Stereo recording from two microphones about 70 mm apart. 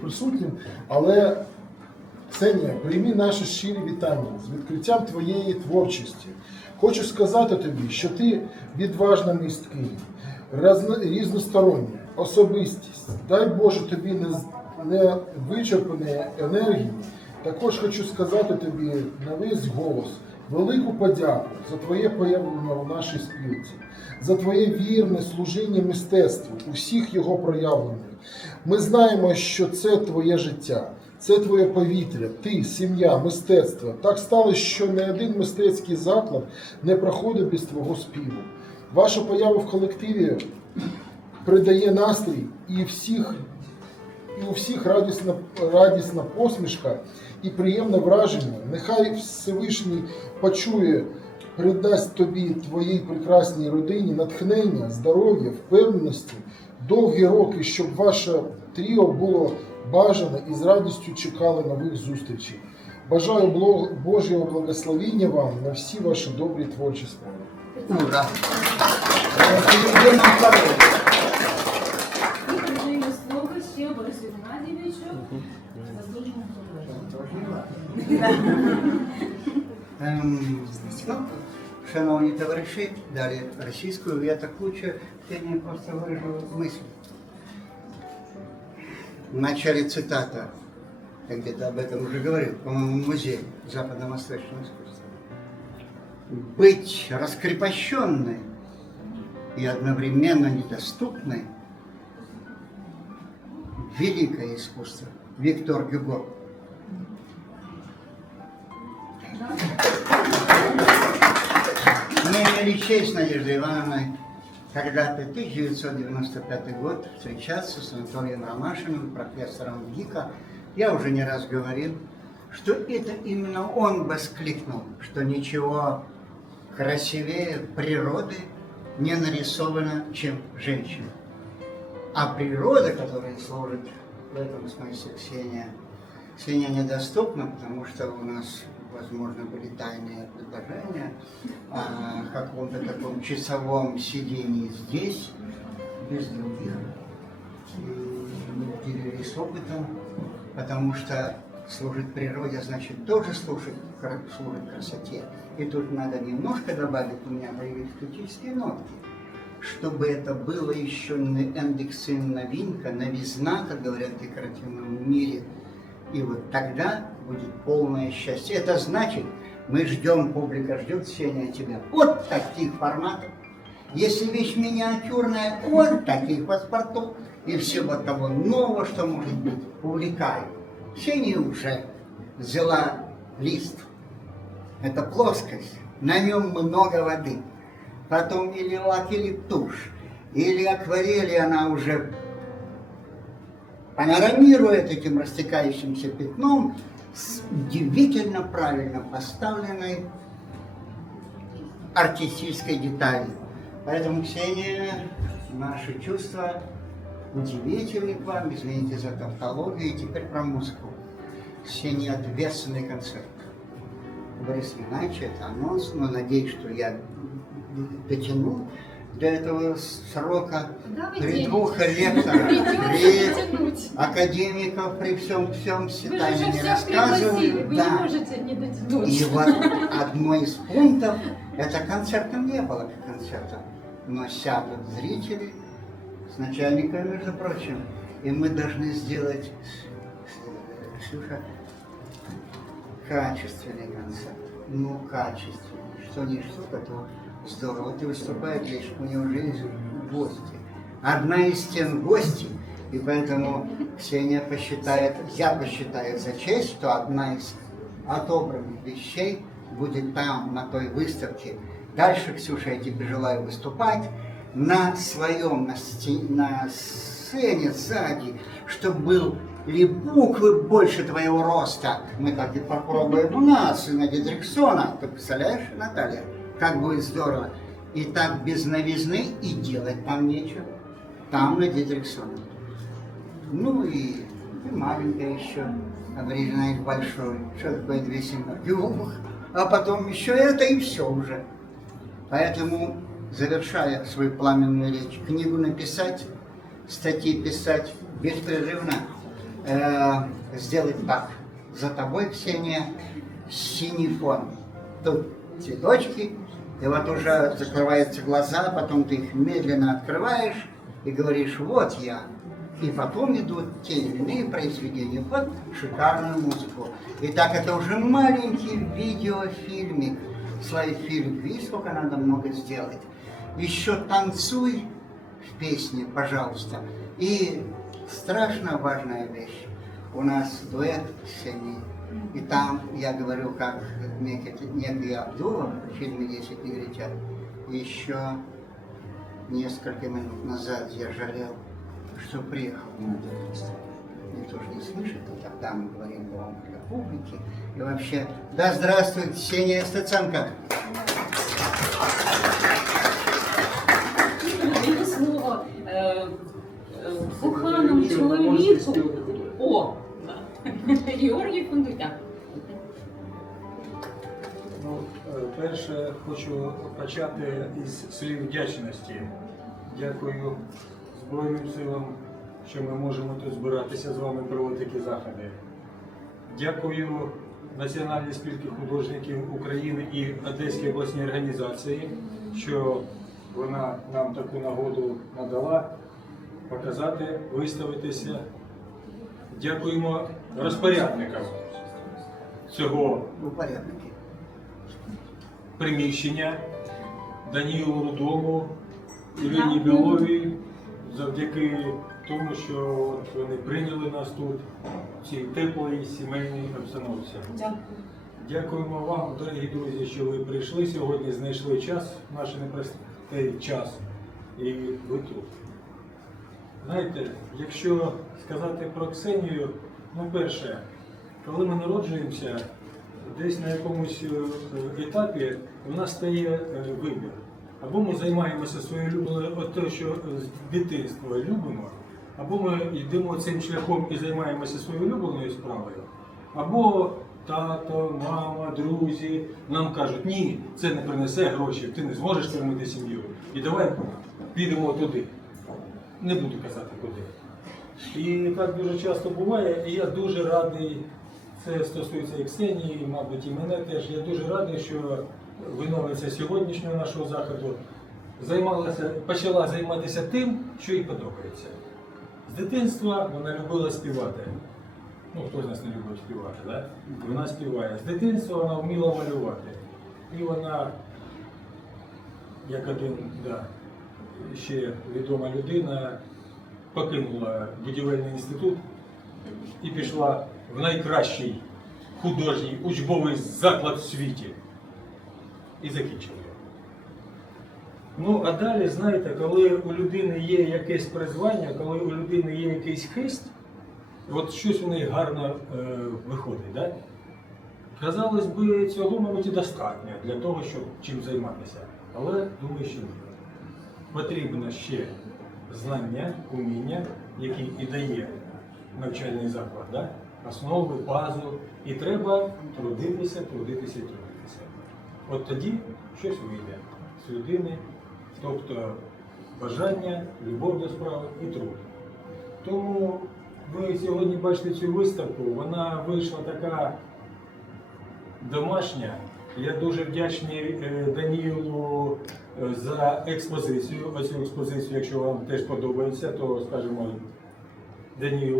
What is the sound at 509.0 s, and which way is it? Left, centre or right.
A man's voice, centre.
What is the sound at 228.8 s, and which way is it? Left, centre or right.
A woman's voice, centre.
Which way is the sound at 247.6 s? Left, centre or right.
Centre.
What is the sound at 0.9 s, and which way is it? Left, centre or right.
A man's voice, centre.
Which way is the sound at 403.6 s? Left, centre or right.
Centre.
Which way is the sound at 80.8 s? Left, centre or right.
Centre.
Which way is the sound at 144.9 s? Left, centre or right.
Right.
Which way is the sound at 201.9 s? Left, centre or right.
Centre.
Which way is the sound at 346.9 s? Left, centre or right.
Centre.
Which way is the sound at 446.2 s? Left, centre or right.
Centre.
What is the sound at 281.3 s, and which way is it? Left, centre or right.
A man's voice, centre.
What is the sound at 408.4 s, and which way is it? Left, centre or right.
A man's voice, centre.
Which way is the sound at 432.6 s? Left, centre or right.
Centre.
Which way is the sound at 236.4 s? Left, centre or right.
Centre.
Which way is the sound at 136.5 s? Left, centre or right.
Centre.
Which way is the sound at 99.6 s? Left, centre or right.
Centre.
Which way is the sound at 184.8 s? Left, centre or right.
Centre.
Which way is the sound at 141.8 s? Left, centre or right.
Centre.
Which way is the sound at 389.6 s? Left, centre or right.
Centre.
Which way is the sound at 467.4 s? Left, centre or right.
Centre.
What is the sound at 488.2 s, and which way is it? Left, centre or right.
A man's voice, centre.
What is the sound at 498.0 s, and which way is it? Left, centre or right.
A man's voice, centre.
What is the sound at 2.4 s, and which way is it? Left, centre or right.
A man's voice, centre.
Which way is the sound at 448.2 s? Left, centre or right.
Right.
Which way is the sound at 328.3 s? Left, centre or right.
Centre.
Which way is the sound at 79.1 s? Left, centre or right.
Centre.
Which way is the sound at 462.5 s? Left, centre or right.
Centre.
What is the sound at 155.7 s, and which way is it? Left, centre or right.
A man's voice, centre.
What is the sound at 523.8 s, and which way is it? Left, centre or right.
A man's voice, centre.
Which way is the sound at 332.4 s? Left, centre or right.
Centre.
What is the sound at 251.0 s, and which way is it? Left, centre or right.
Speech, centre.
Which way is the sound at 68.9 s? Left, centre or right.
Right.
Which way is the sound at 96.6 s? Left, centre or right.
Centre.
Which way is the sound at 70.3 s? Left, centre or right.
Centre.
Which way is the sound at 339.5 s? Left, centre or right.
Centre.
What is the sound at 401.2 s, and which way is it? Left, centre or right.
A man's voice, centre.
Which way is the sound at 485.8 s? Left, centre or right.
Centre.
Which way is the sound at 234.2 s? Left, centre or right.
Centre.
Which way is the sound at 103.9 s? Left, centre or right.
Centre.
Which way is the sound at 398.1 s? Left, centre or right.
Centre.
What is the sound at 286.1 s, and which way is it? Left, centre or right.
A man's voice, centre.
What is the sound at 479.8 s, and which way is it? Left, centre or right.
A man's voice, centre.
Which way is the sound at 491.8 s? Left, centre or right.
Centre.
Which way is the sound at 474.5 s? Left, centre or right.
Centre.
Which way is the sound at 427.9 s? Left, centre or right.
Centre.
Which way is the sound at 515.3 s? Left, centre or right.
Centre.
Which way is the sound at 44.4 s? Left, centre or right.
Left.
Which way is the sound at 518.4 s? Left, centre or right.
Centre.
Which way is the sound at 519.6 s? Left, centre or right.
Centre.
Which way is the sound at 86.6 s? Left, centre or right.
Centre.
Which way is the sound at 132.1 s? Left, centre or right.
Centre.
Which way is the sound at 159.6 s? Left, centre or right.
Centre.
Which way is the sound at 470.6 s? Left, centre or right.
Centre.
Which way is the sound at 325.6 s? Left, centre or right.
Centre.